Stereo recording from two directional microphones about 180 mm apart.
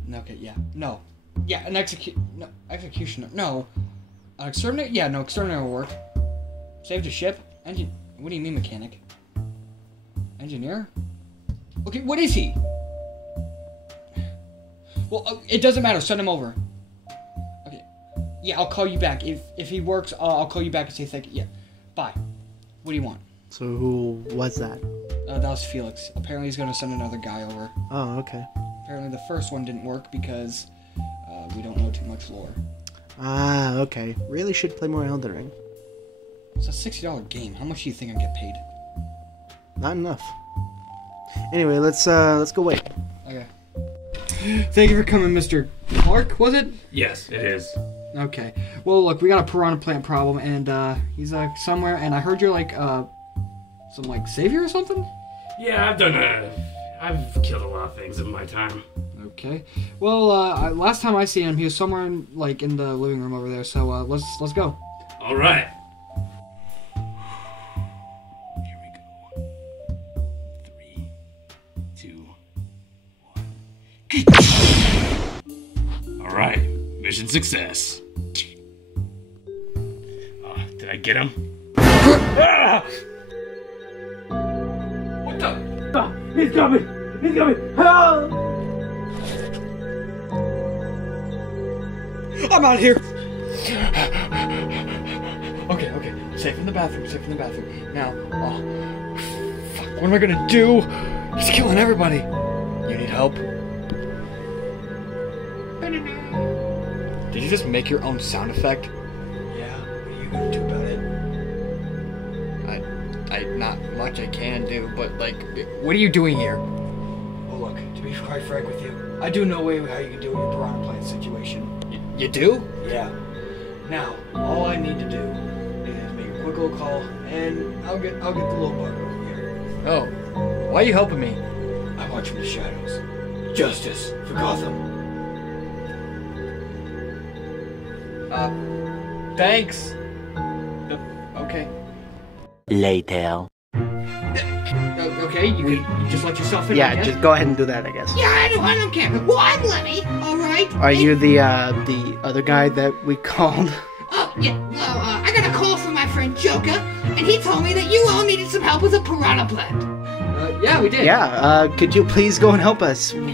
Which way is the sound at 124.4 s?
Centre (ahead or behind).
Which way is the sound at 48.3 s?
60° right (ahead or behind).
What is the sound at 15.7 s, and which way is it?
Speech, 55° right (ahead or behind).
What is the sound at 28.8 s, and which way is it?
Speech, 60° right (ahead or behind).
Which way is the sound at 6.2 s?
Centre (ahead or behind).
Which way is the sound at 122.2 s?
60° left (ahead or behind).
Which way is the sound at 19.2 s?
25° right (ahead or behind).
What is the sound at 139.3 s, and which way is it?
Speech, 50° left (ahead or behind).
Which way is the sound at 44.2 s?
70° right (ahead or behind).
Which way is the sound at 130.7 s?
65° left (ahead or behind).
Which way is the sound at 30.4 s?
30° right (ahead or behind).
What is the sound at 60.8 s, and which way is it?
Speech, 45° right (ahead or behind).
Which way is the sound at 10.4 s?
50° right (ahead or behind).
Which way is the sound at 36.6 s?
55° right (ahead or behind).